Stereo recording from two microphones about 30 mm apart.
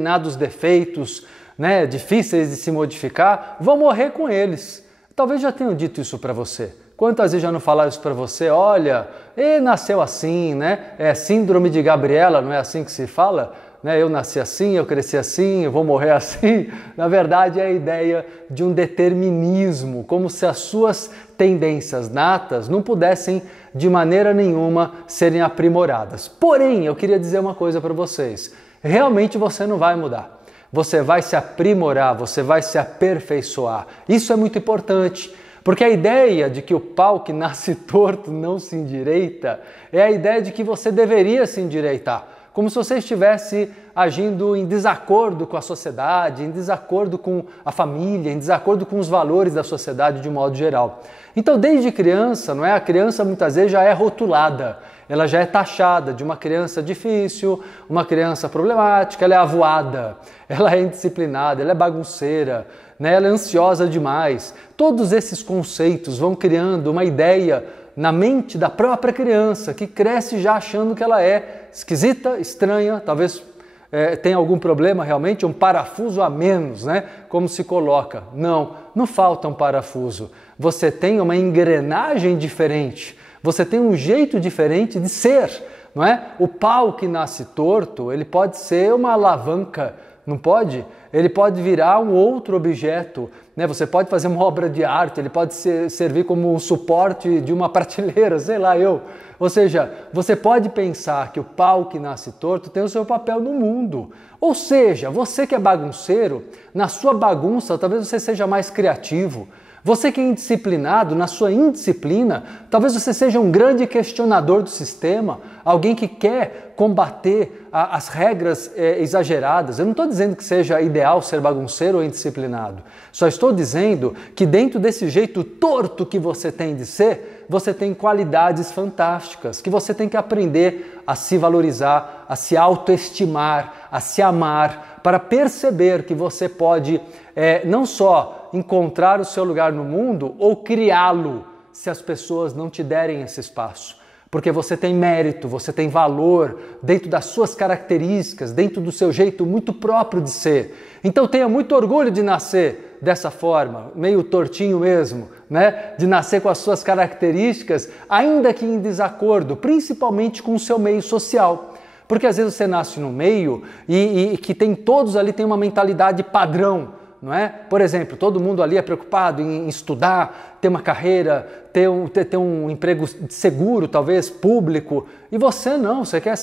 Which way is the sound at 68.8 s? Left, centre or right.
Right.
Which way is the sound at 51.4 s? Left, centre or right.
Centre.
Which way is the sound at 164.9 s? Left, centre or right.
Right.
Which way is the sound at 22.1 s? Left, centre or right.
Right.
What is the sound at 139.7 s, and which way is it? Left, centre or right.
A man's voice, centre.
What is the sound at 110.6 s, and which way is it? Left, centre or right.
Speech, right.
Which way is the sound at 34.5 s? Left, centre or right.
Right.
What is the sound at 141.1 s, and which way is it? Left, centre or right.
A man's voice, centre.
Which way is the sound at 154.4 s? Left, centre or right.
Right.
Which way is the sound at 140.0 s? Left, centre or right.
Right.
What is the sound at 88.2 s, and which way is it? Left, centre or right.
A man's voice, right.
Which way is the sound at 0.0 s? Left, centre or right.
Right.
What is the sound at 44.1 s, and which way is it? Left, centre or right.
Speech, right.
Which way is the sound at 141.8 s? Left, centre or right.
Right.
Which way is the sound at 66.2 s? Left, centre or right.
Right.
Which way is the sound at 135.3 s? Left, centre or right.
Centre.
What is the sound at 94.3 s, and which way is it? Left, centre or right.
A man's voice, right.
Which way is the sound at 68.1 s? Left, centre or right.
Centre.